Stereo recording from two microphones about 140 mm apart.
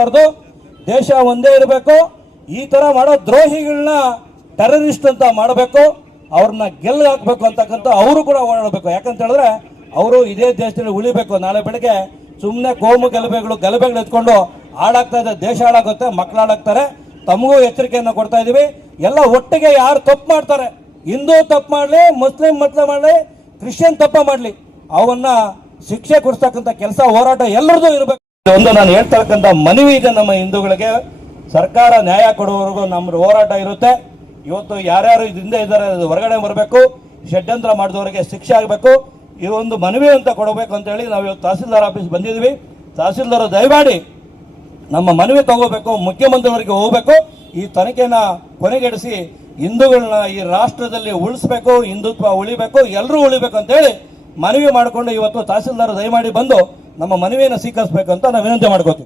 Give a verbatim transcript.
ದೇಶ ಒಂದೇ ಇರಬೇಕು. ಈ ತರ ಮಾಡೋ ದ್ರೋಹಿಗಳನ್ನ ಟೆರರಿಸ್ಟ್ ಅಂತ ಮಾಡಬೇಕು, ಅವ್ರನ್ನ ಗೆಲ್ಲ ಹಾಕ್ಬೇಕು ಅಂತಕ್ಕಂಥ ಅವರು ಕೂಡ ಓಡಾಡಬೇಕು. ಯಾಕಂತ ಹೇಳಿದ್ರೆ ಅವರು ಇದೇ ದೇಶದಲ್ಲಿ ಉಳಿಬೇಕು. ನಾಳೆ ಬೆಳಗ್ಗೆ ಸುಮ್ಮನೆ ಕೋಮು ಗಲಭೆಗಳು ಗಲಭೆಗಳು ಎತ್ಕೊಂಡು ಹಾಳಾಗ್ತಾ ಇದೆ, ದೇಶ ಹಾಳಾಗುತ್ತೆ, ಮಕ್ಕಳು ಹಾಳಾಗ್ತಾರೆ. ತಮಗೂ ಎಚ್ಚರಿಕೆಯನ್ನು ಕೊಡ್ತಾ ಇದೀವಿ. ಎಲ್ಲ ಒಟ್ಟಿಗೆ ಯಾರು ತಪ್ಪು ಮಾಡ್ತಾರೆ, ಹಿಂದೂ ತಪ್ಪು ಮಾಡಲಿ, ಮುಸ್ಲಿಂ ತಪ್ಪು ಮಾಡಲಿ, ಕ್ರಿಶ್ಚಿಯನ್ ತಪ್ಪು ಮಾಡಲಿ, ಅವನ್ನ ಶಿಕ್ಷೆ ಕೊಡಿಸ್ತಕ್ಕಂಥ ಕೆಲಸ ಹೋರಾಟ ಎಲ್ಲರದು ಇರಬೇಕು. ಒಂದು ನಾನು ಹೇಳ್ತಕ್ಕಂಥ ಮನವಿ ಇದೆ ನಮ್ಮ ಹಿಂದೂಗಳಿಗೆ, ಸರ್ಕಾರ ನ್ಯಾಯ ಕೊಡುವವರೆಗೂ ನಮ್ಮ ಹೋರಾಟ ಇರುತ್ತೆ. ಇವತ್ತು ಯಾರ್ಯಾರು ಹಿಂದೆ ಇದ್ದಾರೆ ಹೊರಗಡೆ ಬರಬೇಕು, ಷಡ್ಯಂತ್ರ ಮಾಡಿದವರಿಗೆ ಶಿಕ್ಷೆ ಆಗಬೇಕು. ಈ ಒಂದು ಮನವಿ ಅಂತ ಕೊಡಬೇಕು ಅಂತೇಳಿ ನಾವು ಇವತ್ತು ತಹಸೀಲ್ದಾರ್ ಆಫೀಸ್ ಬಂದಿದ್ವಿ. ತಹಸೀಲ್ದಾರ್ ದಯಮಾಡಿ ನಮ್ಮ ಮನವಿ ತಗೋಬೇಕು, ಮುಖ್ಯಮಂತ್ರಿಯವರಿಗೆ ಹೋಗಬೇಕು. ಈ ತನಿಖೆನ ಕೊನೆಗೆಡಿಸಿ ಹಿಂದೂಗಳನ್ನ ಈ ರಾಷ್ಟ್ರದಲ್ಲಿ ಉಳಿಸ್ಬೇಕು, ಹಿಂದುತ್ವ ಉಳಿಬೇಕು, ಎಲ್ಲರೂ ಉಳಿಬೇಕು ಅಂತೇಳಿ ಮನವಿ ಮಾಡಿಕೊಂಡು ಇವತ್ತು ತಹಸೀಲ್ದಾರ್ ದಯಮಾಡಿ ಬಂದು ನಮ್ಮ ಮನವಿಯನ್ನು ಸ್ವೀಕರಿಸಬೇಕು ಅಂತ ನಾವು ವಿನಂತಿ ಮಾಡ್ಕೋತೀವಿ.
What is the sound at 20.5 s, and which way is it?
A man's voice, centre (ahead or behind).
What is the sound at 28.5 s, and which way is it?
A man's voice, 20° right (ahead or behind).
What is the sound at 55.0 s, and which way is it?
A man's voice, 20° right (ahead or behind).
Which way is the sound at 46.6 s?
20° left (ahead or behind).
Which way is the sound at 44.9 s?
5° right (ahead or behind).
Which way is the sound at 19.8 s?
20° right (ahead or behind).